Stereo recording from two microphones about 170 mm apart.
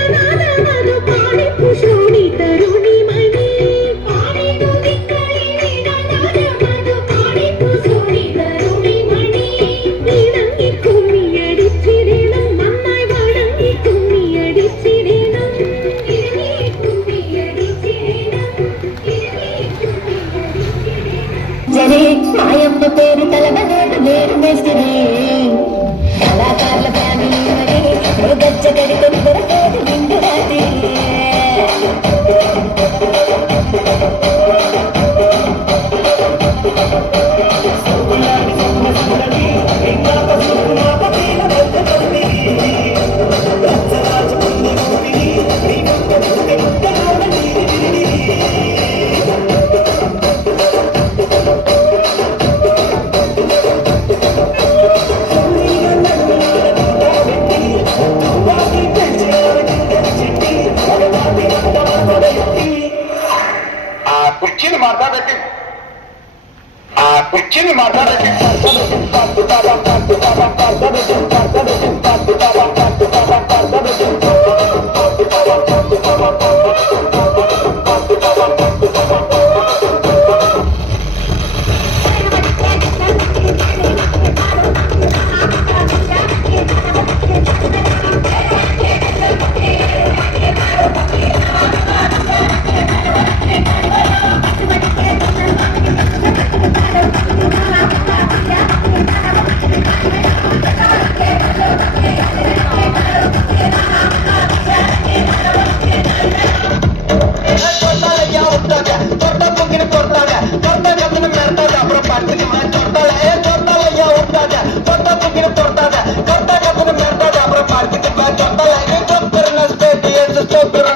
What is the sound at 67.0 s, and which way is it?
Music, 45° left (ahead or behind).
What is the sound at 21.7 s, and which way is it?
Music, 45° left (ahead or behind).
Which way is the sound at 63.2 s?
45° left (ahead or behind).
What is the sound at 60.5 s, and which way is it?
Music, 45° left (ahead or behind).